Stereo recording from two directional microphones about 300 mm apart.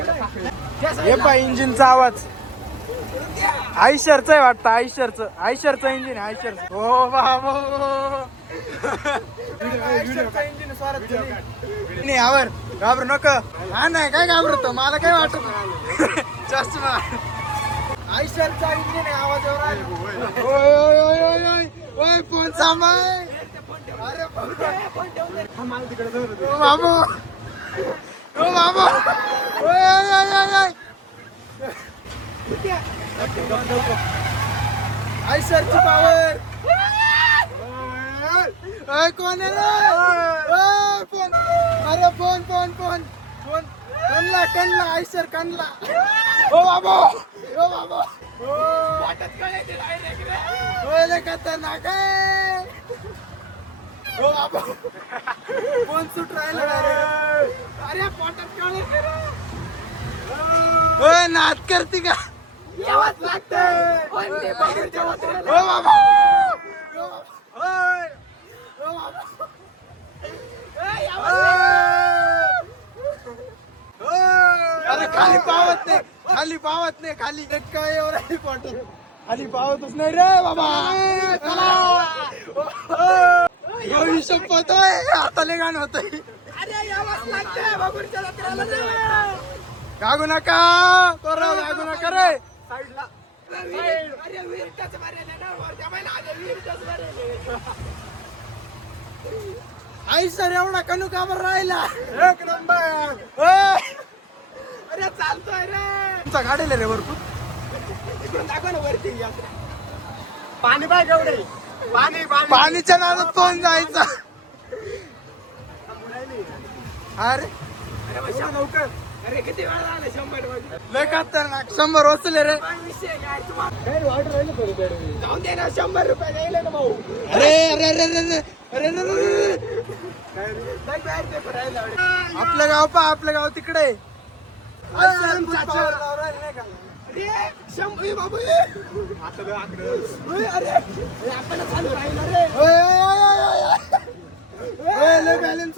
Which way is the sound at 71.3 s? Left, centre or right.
Centre.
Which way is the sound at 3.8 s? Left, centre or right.
Centre.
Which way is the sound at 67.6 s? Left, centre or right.
Centre.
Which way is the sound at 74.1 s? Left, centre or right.
Right.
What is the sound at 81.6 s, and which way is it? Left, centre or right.
Speech, centre.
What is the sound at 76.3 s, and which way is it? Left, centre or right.
Speech, centre.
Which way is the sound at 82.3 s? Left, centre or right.
Centre.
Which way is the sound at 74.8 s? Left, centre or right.
Centre.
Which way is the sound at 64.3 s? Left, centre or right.
Centre.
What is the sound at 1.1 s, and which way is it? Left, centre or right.
Speech, right.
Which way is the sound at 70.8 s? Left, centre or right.
Right.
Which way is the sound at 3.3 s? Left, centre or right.
Centre.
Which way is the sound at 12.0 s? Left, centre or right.
Centre.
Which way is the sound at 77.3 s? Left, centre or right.
Centre.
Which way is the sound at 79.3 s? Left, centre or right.
Centre.